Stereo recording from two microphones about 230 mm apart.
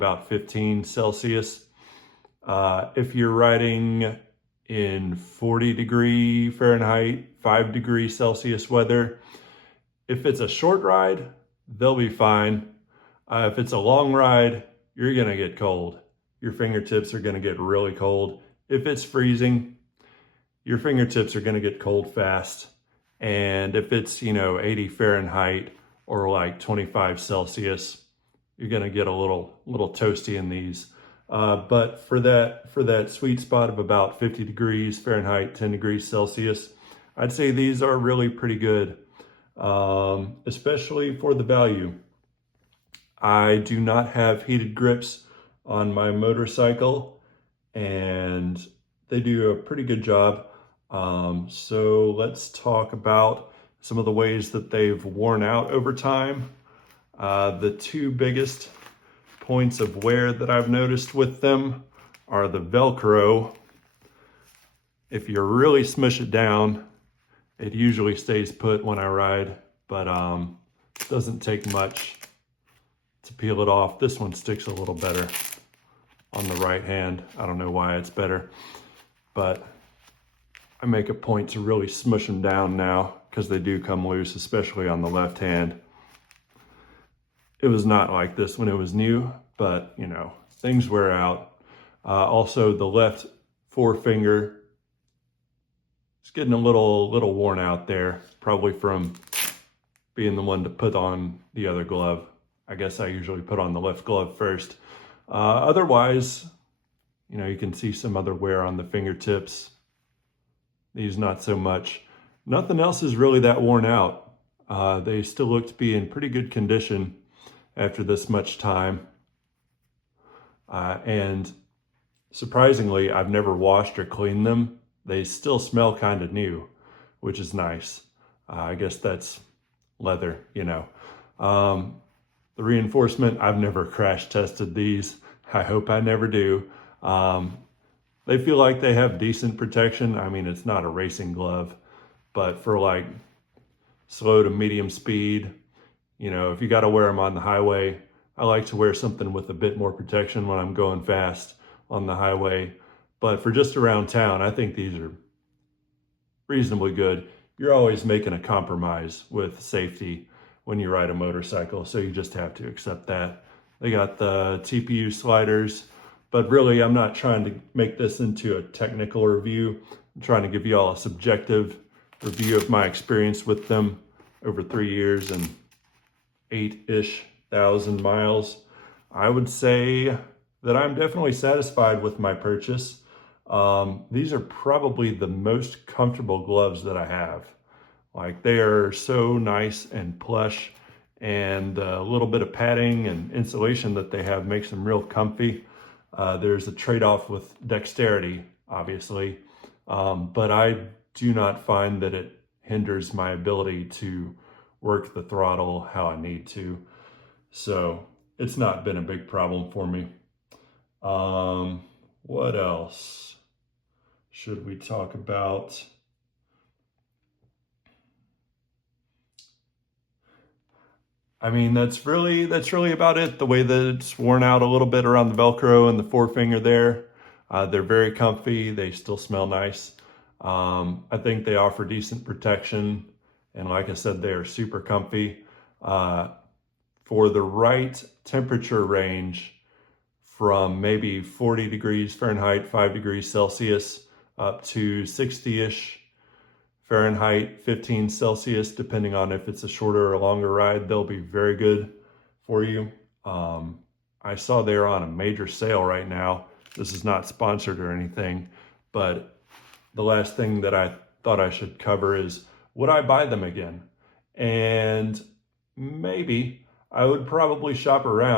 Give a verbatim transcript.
about fifteen Celsius. Uh, if you're riding in forty degree Fahrenheit, five degree Celsius weather, if it's a short ride, they'll be fine. Uh, if it's a long ride, you're gonna get cold. Your fingertips are gonna get really cold. If it's freezing, your fingertips are gonna get cold fast. And if it's, you know, eighty Fahrenheit or like twenty-five Celsius, you're gonna get a little, little toasty in these. Uh, but for that, for that sweet spot of about fifty degrees Fahrenheit, ten degrees Celsius, I'd say these are really pretty good, um, especially for the value. I do not have heated grips on my motorcycle, and they do a pretty good job. Um, so let's talk about some of the ways that they've worn out over time. Uh, the two biggest points of wear that I've noticed with them are the Velcro. If you really smush it down, it usually stays put when I ride, but um, it doesn't take much to peel it off. This one sticks a little better on the right hand. I don't know why it's better, but I make a point to really smush them down now because they do come loose, especially on the left hand. It was not like this when it was new, but you know, things wear out. Uh, also, the left forefinger is getting a little, little worn out there, probably from being the one to put on the other glove. I guess I usually put on the left glove first. Uh, otherwise, you know, you can see some other wear on the fingertips. These not so much. Nothing else is really that worn out. Uh, they still look to be in pretty good condition after this much time. Uh, and surprisingly, I've never washed or cleaned them. They still smell kind of new, which is nice. Uh, I guess that's leather, you know. Um, the reinforcement, I've never crash tested these. I hope I never do. Um, they feel like they have decent protection. I mean, it's not a racing glove, but for like slow to medium speed, you know, if you got to wear them on the highway, I like to wear something with a bit more protection when I'm going fast on the highway. But for just around town, I think these are reasonably good. You're always making a compromise with safety when you ride a motorcycle, so you just have to accept that. They got the T P U sliders, but really I'm not trying to make this into a technical review. I'm trying to give you all a subjective review of my experience with them over three years and eight-ish thousand miles. I would say that I'm definitely satisfied with my purchase. Um, these are probably the most comfortable gloves that I have. Like, they are so nice and plush, and a little bit of padding and insulation that they have makes them real comfy. Uh, there's a trade-off with dexterity, obviously, um, but I do not find that it hinders my ability to work the throttle how I need to. So it's not been a big problem for me. Um, what else should we talk about? I mean, that's really, that's really about it. The way that it's worn out a little bit around the Velcro and the forefinger there. Uh, they're very comfy. They still smell nice. Um, I think they offer decent protection. And like I said, they are super comfy. Uh, for the right temperature range, from maybe forty degrees Fahrenheit, five degrees Celsius, up to sixty-ish Fahrenheit, fifteen Celsius, depending on if it's a shorter or longer ride, they'll be very good for you. Um, I saw they're on a major sale right now. This is not sponsored or anything, but the last thing that I thought I should cover is, would I buy them again? And maybe I would probably shop around.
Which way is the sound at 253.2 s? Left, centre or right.
Centre.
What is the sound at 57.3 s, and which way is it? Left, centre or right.
Speech, centre.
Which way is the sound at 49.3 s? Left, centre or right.
Left.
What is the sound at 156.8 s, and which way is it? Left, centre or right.
Speech, centre.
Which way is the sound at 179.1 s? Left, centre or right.
Centre.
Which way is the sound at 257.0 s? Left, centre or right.
Centre.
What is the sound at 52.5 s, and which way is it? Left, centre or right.
Speech, centre.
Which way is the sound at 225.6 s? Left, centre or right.
Centre.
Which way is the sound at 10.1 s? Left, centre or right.
Centre.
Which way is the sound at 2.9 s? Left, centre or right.
Centre.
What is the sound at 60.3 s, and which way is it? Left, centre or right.
Speech, centre.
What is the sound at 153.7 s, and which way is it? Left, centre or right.
Speech, centre.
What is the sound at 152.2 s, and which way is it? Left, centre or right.
Speech, centre.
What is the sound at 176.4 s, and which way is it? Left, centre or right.
Speech, centre.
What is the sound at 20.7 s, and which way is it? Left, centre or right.
Speech, centre.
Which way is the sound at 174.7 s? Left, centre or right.
Centre.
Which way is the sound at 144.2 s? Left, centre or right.
Centre.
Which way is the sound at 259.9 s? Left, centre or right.
Centre.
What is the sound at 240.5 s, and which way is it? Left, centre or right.
Speech, centre.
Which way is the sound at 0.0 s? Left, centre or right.
Centre.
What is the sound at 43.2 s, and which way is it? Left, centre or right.
Speech, centre.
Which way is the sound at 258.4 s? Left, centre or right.
Centre.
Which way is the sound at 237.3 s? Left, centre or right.
Centre.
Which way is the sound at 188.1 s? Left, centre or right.
Centre.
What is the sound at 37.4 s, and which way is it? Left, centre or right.
Speech, centre.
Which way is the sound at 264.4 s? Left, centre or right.
Centre.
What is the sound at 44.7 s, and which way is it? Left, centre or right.
A man's voice, centre.